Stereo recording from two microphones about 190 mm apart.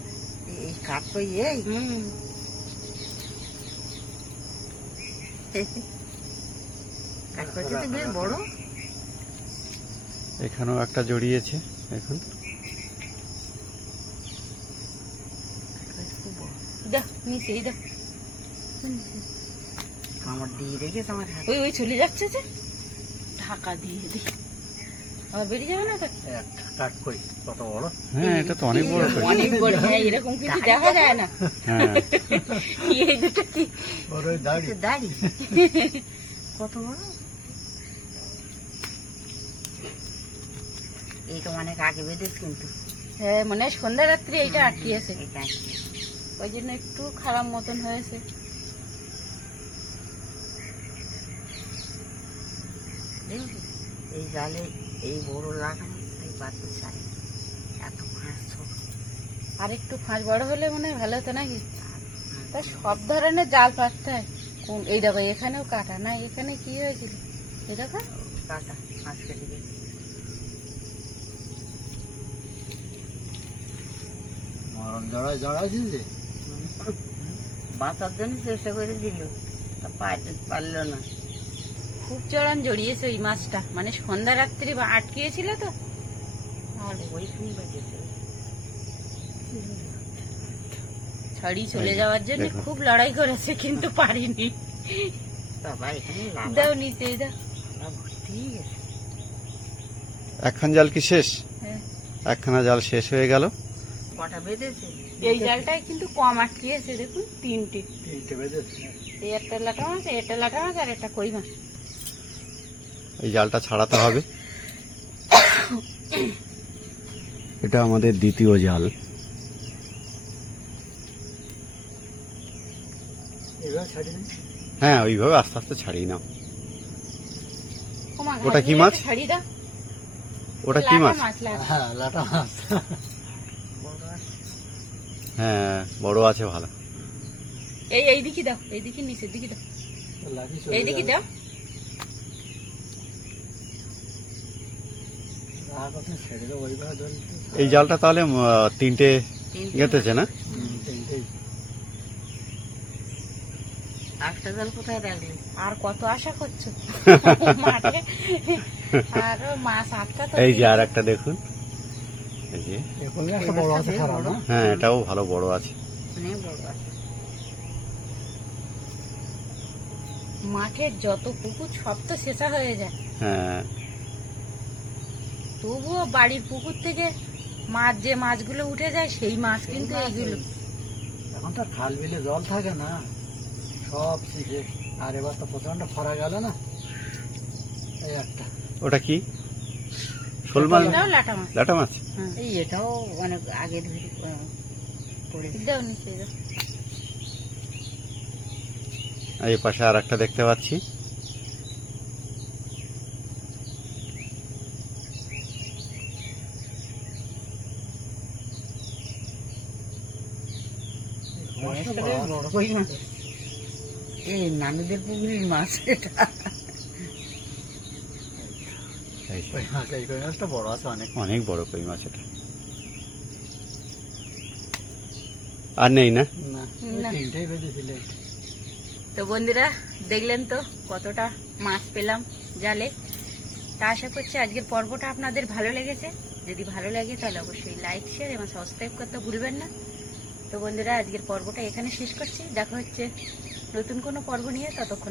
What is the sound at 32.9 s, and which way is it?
Speech, 20° right (ahead or behind).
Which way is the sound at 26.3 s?
20° left (ahead or behind).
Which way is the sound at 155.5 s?
20° right (ahead or behind).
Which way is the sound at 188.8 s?
10° right (ahead or behind).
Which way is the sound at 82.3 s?
20° right (ahead or behind).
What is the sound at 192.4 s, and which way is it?
Speech, 50° right (ahead or behind).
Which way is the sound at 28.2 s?
10° right (ahead or behind).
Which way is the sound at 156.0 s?
20° right (ahead or behind).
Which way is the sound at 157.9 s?
20° right (ahead or behind).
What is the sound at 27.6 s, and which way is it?
Speech, 10° left (ahead or behind).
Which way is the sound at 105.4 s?
15° right (ahead or behind).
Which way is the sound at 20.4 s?
5° right (ahead or behind).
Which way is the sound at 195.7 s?
20° right (ahead or behind).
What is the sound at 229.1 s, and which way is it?
Speech, 20° right (ahead or behind).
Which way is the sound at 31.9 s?
35° right (ahead or behind).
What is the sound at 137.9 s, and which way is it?
A woman's voice, 30° right (ahead or behind).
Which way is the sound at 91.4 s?
20° right (ahead or behind).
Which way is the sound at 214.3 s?
55° right (ahead or behind).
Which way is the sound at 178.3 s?
15° right (ahead or behind).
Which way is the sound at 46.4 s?
15° right (ahead or behind).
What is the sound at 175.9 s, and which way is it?
Speech, 25° right (ahead or behind).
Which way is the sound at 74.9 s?
20° left (ahead or behind).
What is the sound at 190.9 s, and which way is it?
Speech, 20° right (ahead or behind).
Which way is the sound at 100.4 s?
Centre (ahead or behind).